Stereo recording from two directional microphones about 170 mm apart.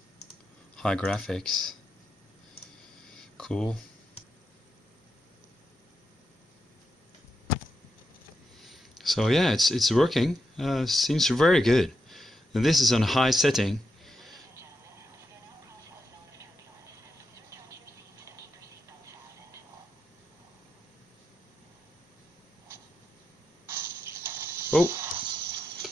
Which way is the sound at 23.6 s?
15° right (ahead or behind).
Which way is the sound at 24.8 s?
15° right (ahead or behind).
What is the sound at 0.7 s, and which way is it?
Speech, 5° left (ahead or behind).